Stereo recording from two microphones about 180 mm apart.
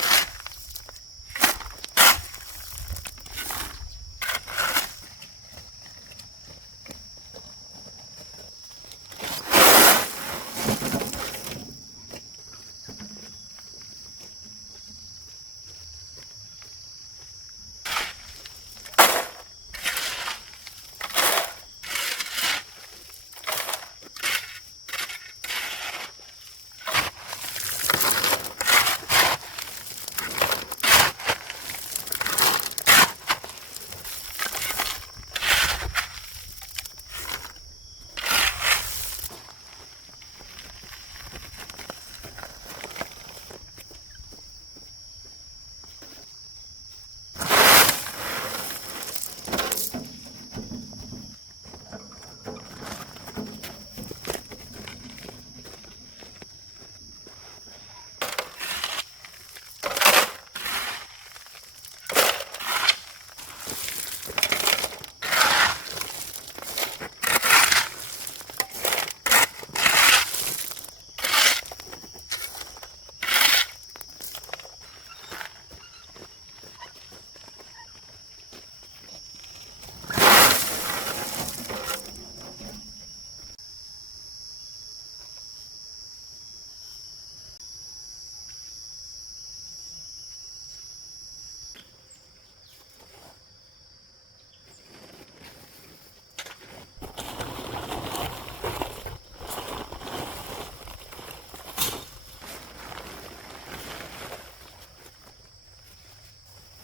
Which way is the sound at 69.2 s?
15° left (ahead or behind).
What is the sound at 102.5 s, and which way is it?
Boat, 5° right (ahead or behind).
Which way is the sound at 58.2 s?
5° right (ahead or behind).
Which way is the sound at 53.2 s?
15° left (ahead or behind).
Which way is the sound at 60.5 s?
15° right (ahead or behind).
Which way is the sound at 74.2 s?
15° left (ahead or behind).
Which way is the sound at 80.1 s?
15° right (ahead or behind).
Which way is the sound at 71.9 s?
20° left (ahead or behind).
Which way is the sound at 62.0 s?
Centre (ahead or behind).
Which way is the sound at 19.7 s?
Centre (ahead or behind).